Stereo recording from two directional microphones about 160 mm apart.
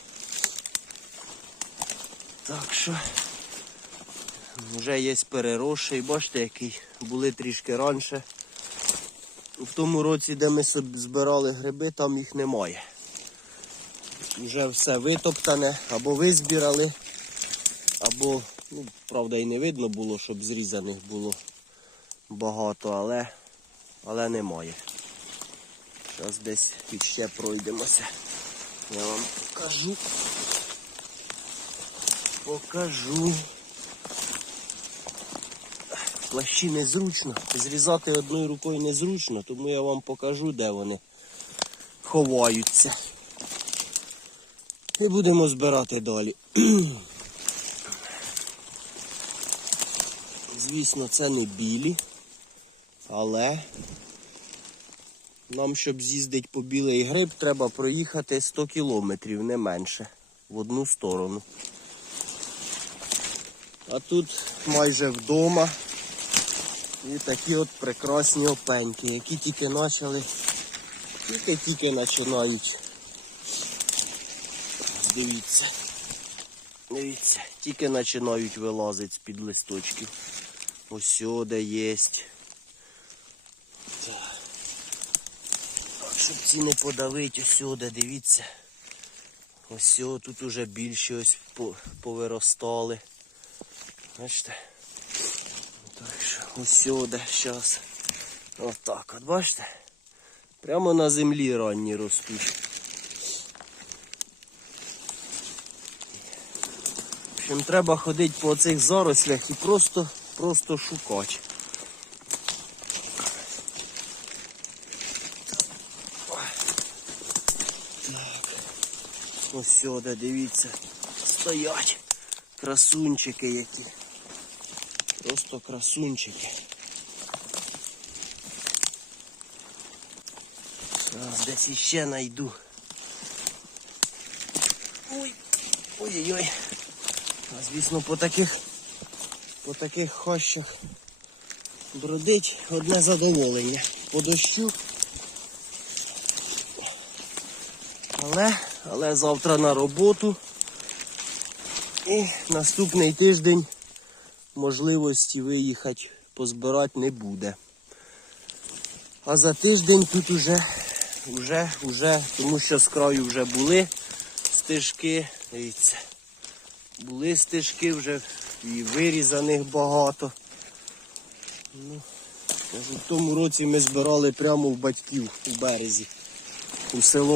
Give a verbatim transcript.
Так що вже є переросший, бачите, який були трішки раніше. В тому році, де ми збирали гриби, там їх немає. Вже все витоптане, або визбирали, або, ну, правда, і не видно було, щоб зрізаних було багато, але, але немає. Зараз десь ще пройдемося. Я вам покажу. Покажу. Плащі незручно, зрізати одною рукою незручно, тому я вам покажу, де вони ховаються. І будемо збирати далі. Звісно, це не білі, але нам, щоб з'їздити по білий гриб, треба проїхати сто кілометрів, не менше, в одну сторону. А тут майже вдома. І такі от прекрасні опеньки, які тільки почали, тільки-тільки починають. Дивіться, дивіться, тільки починають вилазити з-під листочків. Ось сюди є. Так, щоб ці не подавити, ось сюди, дивіться. Ось тут уже більше ось повиростали. Бачите? Так що, ось сюди, зараз. Отак от, бачите? Прямо на землі ранні ростуть. В общем, треба ходити по цих зарослях і просто, просто шукати. Так. Ось сюди, дивіться, стоять красунчики які. Просто красунчики. Зараз десь іще знайду. Ой, ой-ой-ой. А, звісно, по таких, по таких хащах бродить одне задоволення. По дощу. Але, але завтра на роботу. І наступний тиждень можливості виїхати позбирати не буде. А за тиждень тут уже, уже, уже, тому що з краю вже були стежки, дивіться, були стежки вже і вирізаних багато. Ну, в тому році ми збирали прямо в батьків у березі, у село.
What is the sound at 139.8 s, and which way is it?
Speech, 40° right (ahead or behind).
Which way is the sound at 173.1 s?
45° right (ahead or behind).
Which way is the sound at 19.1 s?
40° right (ahead or behind).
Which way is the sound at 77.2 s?
10° right (ahead or behind).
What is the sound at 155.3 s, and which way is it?
Speech, 35° right (ahead or behind).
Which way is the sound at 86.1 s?
15° right (ahead or behind).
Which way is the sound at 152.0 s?
15° right (ahead or behind).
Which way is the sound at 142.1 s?
45° right (ahead or behind).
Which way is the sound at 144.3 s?
35° right (ahead or behind).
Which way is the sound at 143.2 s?
75° right (ahead or behind).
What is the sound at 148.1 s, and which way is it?
Speech, 15° right (ahead or behind).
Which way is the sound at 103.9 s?
90° right.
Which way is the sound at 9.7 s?
Centre (ahead or behind).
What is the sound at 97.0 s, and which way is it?
Speech, centre (ahead or behind).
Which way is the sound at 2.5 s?
10° right (ahead or behind).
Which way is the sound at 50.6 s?
40° right (ahead or behind).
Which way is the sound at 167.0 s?
5° right (ahead or behind).